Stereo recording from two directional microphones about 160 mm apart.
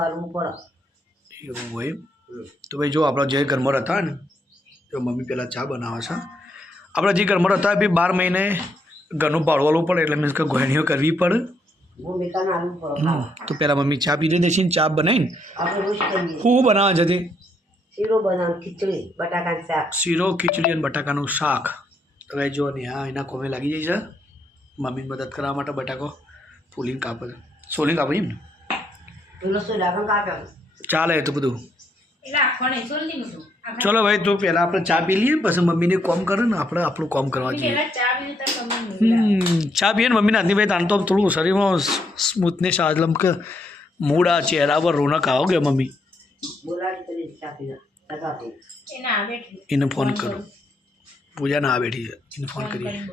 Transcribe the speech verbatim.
હાલવું પડે એવું હોય તો ભાઈ જો આપણા જે ઘરમાં હતા ને જો મમ્મી પહેલાં ચા બનાવે છે આપણા જે ઘરમાં હતા બી બાર મહિને ઘરનું ભાડું વાળવું પડે એટલે મીન્સ કે ગોળણીઓ કરવી પડે તો પહેલાં મમ્મી ચા પી દે છે ચા બનાવીને શું બનાવે છે શીરો બનાવ ખીચડી બટાકાનું શાક શીરો ખીચડી અને બટાકાનું શાક હવે જો ને હા એના કોમે લાગી જાય છે મમ્મીને મદદ કરવા માટે બટાકો ફૂલીને કાપે સોલીને કાપે એમ ને ચાલે તો બધું ચલો ભાઈ તો પહેલાં આપણે ચા પી લઈએ પછી મમ્મીને કોમ કરે ને આપણે આપણું કોમ કરવા જોઈએ ચા પીએ ને મમ્મીને હાથની ભાઈ તાન તો થોડું શરીરમાં સ્મૂથનેસ આવે એટલે કે મૂડ આ ચહેરા પર રોનક આવો કે મમ્મી એને ફોન કરો પૂજા ના બેઠી છે એને ફોન કરીએ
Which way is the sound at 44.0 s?
5° left (ahead or behind).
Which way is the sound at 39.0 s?
15° right (ahead or behind).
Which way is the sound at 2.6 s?
20° right (ahead or behind).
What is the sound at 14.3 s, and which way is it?
Speech, 45° right (ahead or behind).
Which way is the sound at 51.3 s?
Centre (ahead or behind).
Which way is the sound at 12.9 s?
45° right (ahead or behind).